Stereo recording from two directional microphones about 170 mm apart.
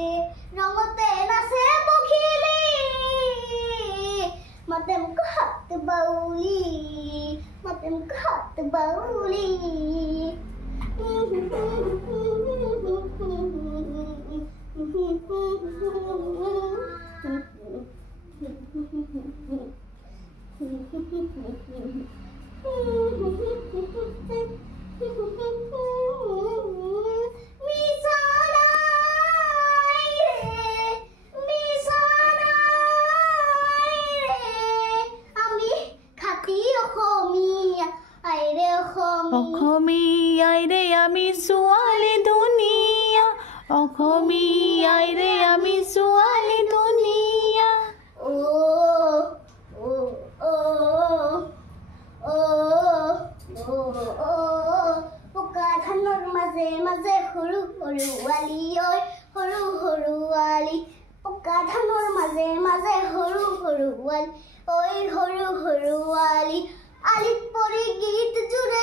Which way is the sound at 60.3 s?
15° left (ahead or behind).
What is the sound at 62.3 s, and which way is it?
Child singing, 15° left (ahead or behind).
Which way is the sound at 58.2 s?
20° left (ahead or behind).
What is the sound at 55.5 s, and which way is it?
Child singing, 10° left (ahead or behind).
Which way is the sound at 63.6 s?
25° left (ahead or behind).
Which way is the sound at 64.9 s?
15° left (ahead or behind).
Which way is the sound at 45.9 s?
40° left (ahead or behind).